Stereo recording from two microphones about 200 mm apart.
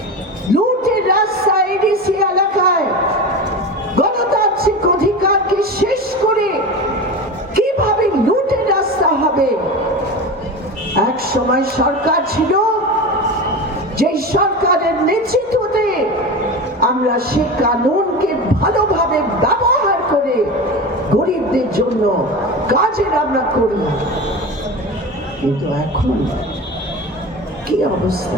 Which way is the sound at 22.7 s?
50° right (ahead or behind).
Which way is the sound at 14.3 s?
50° right (ahead or behind).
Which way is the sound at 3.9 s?
50° right (ahead or behind).